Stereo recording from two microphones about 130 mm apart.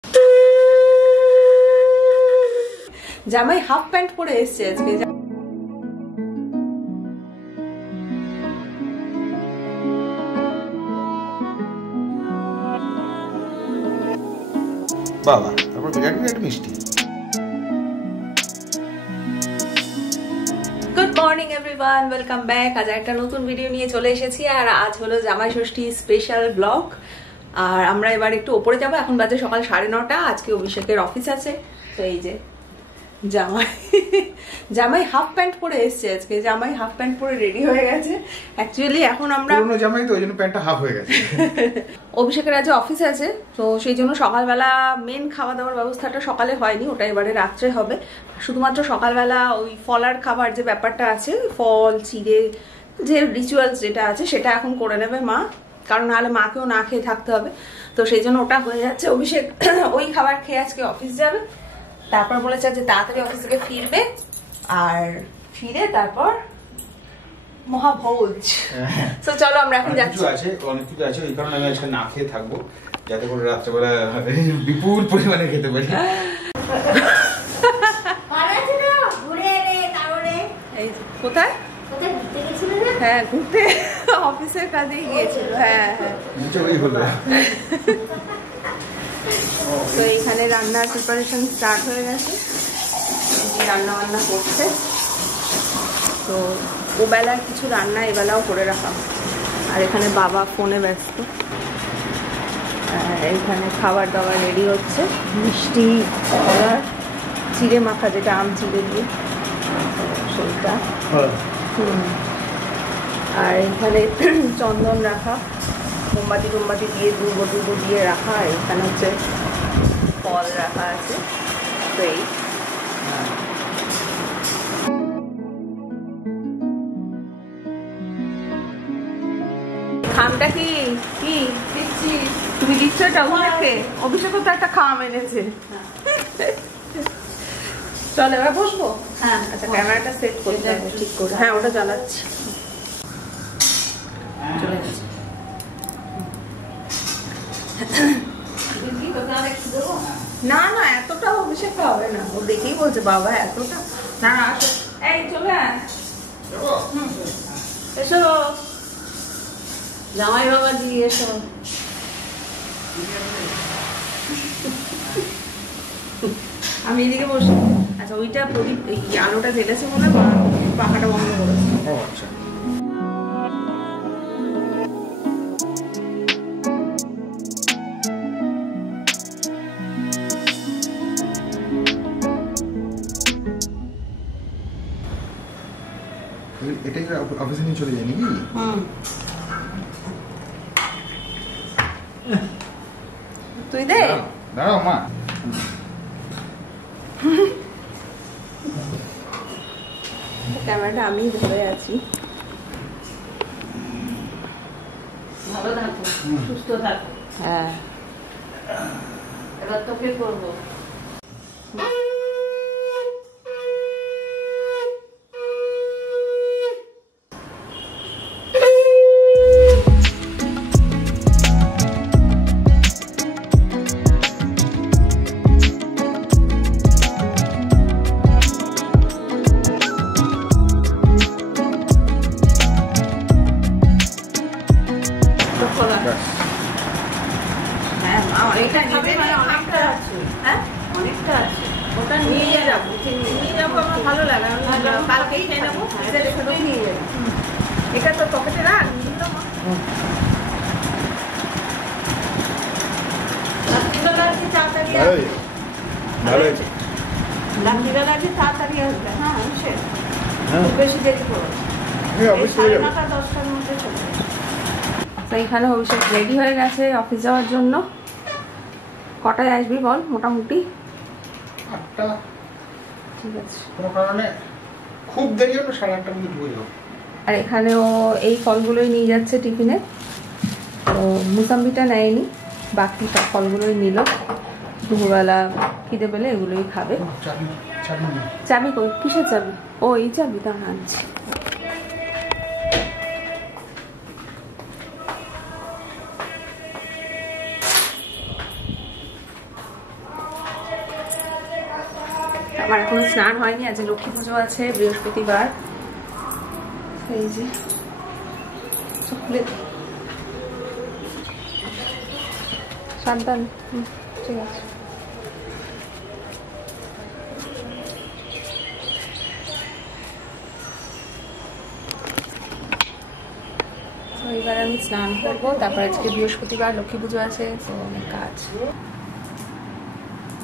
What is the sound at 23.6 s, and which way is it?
A man's voice, 10° right (ahead or behind).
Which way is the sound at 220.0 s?
Centre (ahead or behind).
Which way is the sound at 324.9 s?
15° right (ahead or behind).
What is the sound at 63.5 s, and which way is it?
A woman's voice, 15° right (ahead or behind).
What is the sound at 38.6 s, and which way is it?
A woman's voice, 10° left (ahead or behind).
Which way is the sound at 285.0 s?
15° right (ahead or behind).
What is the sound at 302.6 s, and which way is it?
Music, 15° right (ahead or behind).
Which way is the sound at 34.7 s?
10° left (ahead or behind).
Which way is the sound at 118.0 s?
15° right (ahead or behind).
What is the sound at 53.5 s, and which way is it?
A woman's voice, 10° left (ahead or behind).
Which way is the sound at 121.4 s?
15° right (ahead or behind).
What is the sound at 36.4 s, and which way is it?
A man's voice, 10° right (ahead or behind).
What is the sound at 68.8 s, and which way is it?
A woman's voice, 15° right (ahead or behind).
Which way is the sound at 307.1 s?
15° left (ahead or behind).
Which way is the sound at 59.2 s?
10° left (ahead or behind).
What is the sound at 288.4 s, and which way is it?
A woman's voice, 15° right (ahead or behind).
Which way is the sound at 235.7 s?
15° right (ahead or behind).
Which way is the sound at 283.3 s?
15° right (ahead or behind).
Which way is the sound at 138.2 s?
15° right (ahead or behind).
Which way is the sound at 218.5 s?
15° right (ahead or behind).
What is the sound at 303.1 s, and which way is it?
A woman's voice, 15° right (ahead or behind).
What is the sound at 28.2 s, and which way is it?
A woman's voice, centre (ahead or behind).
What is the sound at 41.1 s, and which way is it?
A woman's voice, 10° left (ahead or behind).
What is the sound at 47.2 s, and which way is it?
A woman's voice, 10° left (ahead or behind).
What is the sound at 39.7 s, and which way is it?
A man's voice, 15° right (ahead or behind).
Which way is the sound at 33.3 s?
10° left (ahead or behind).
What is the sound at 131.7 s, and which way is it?
A woman's voice, 15° right (ahead or behind).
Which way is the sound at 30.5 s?
15° right (ahead or behind).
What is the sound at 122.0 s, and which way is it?
Vehicle, 15° left (ahead or behind).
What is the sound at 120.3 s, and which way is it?
A woman's voice, 10° right (ahead or behind).